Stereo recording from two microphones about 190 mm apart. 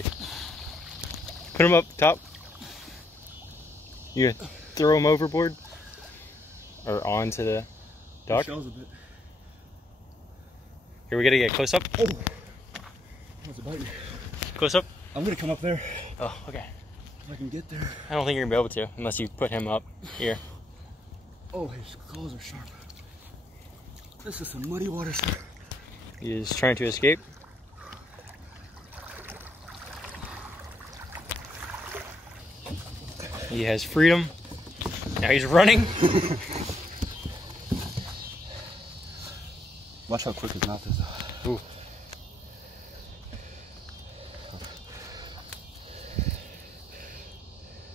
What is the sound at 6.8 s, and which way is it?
Speech, 15° left (ahead or behind).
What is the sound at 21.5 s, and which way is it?
Speech, 5° right (ahead or behind).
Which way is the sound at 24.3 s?
10° right (ahead or behind).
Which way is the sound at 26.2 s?
15° left (ahead or behind).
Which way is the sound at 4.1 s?
15° left (ahead or behind).